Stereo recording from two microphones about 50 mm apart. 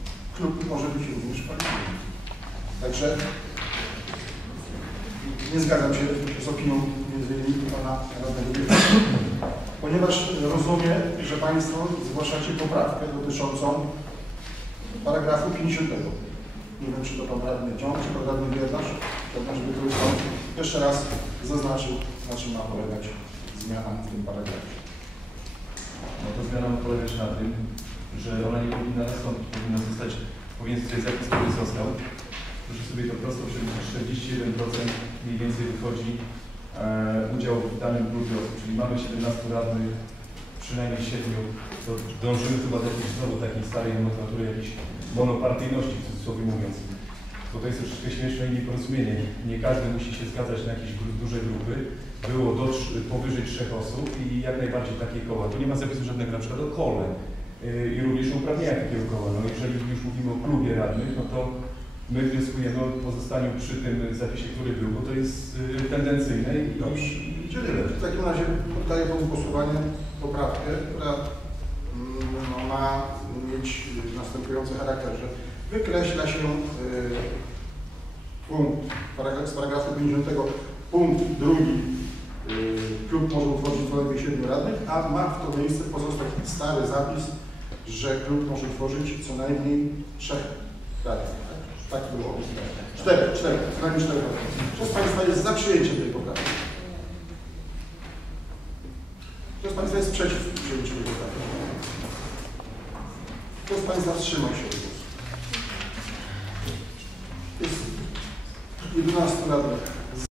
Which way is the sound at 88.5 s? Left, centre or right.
Centre.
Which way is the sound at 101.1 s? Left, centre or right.
Left.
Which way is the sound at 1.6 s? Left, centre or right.
Centre.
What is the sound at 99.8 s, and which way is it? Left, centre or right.
Speech, centre.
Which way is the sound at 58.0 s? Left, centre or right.
Centre.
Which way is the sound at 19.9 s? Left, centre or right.
Centre.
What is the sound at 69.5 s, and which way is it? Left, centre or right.
A man's voice, centre.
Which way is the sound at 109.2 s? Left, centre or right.
Centre.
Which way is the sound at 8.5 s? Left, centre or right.
Centre.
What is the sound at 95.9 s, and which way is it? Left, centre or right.
A man's voice, centre.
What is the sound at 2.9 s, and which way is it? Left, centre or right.
A man's voice, centre.